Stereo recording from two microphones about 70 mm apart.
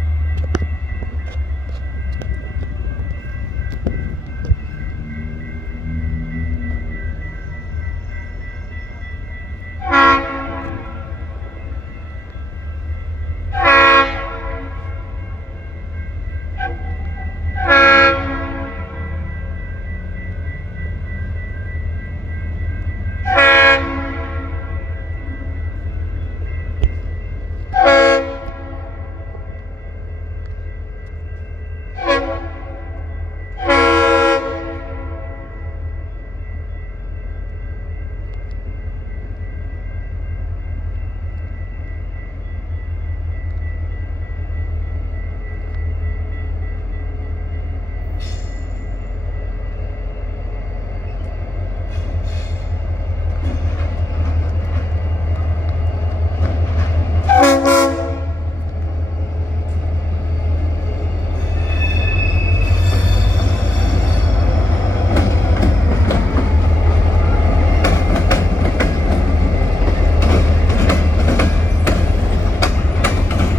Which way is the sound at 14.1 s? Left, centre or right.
Left.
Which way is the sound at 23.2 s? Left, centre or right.
Left.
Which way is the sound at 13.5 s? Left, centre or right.
Left.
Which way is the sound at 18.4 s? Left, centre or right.
Left.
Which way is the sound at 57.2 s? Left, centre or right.
Left.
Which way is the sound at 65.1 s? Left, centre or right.
Left.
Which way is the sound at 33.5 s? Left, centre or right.
Left.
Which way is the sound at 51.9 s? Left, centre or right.
Left.